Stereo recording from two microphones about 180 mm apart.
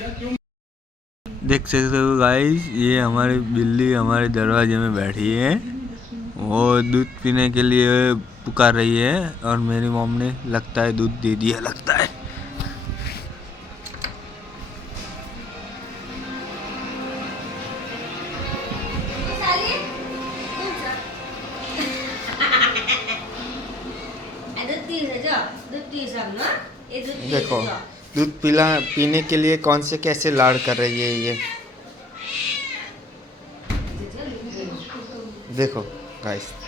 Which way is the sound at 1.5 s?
5° right (ahead or behind).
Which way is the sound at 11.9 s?
20° left (ahead or behind).